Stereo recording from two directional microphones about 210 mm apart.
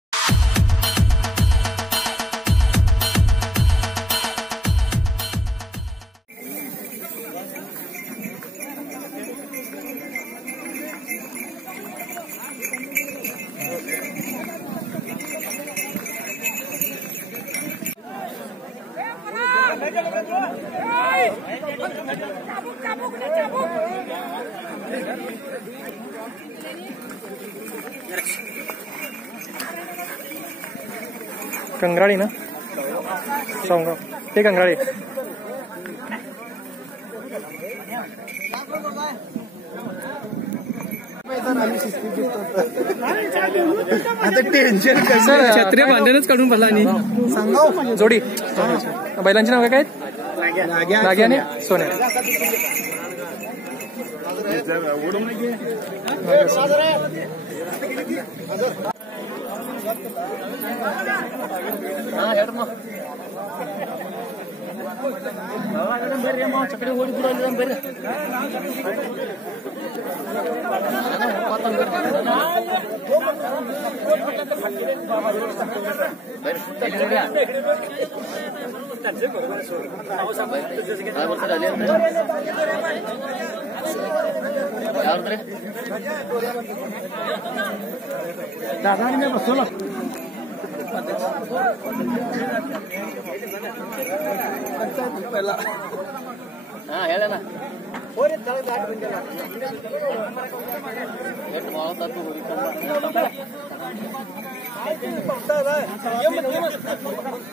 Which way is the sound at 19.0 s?
10° right (ahead or behind).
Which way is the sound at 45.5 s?
50° right (ahead or behind).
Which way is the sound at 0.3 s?
Centre (ahead or behind).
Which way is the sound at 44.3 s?
45° left (ahead or behind).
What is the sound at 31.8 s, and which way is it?
Speech, 10° left (ahead or behind).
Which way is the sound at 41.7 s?
55° right (ahead or behind).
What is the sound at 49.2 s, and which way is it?
A woman's voice, 15° left (ahead or behind).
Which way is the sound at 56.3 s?
30° right (ahead or behind).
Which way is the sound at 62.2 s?
15° left (ahead or behind).